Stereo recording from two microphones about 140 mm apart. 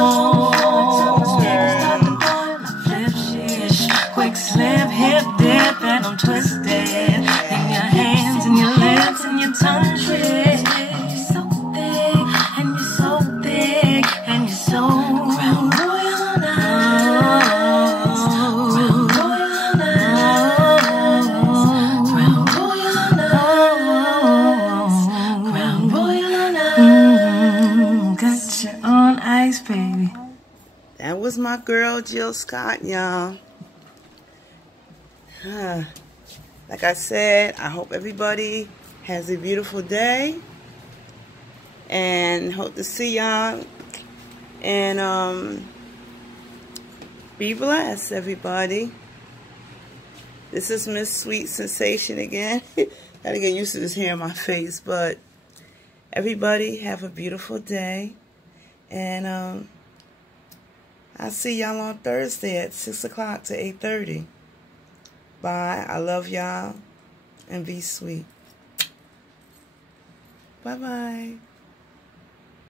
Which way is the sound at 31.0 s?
25° left (ahead or behind).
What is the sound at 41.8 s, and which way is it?
Speech, 25° left (ahead or behind).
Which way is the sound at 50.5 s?
20° left (ahead or behind).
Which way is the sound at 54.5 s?
20° left (ahead or behind).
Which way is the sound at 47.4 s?
15° left (ahead or behind).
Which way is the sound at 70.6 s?
15° left (ahead or behind).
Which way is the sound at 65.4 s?
20° left (ahead or behind).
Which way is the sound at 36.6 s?
15° left (ahead or behind).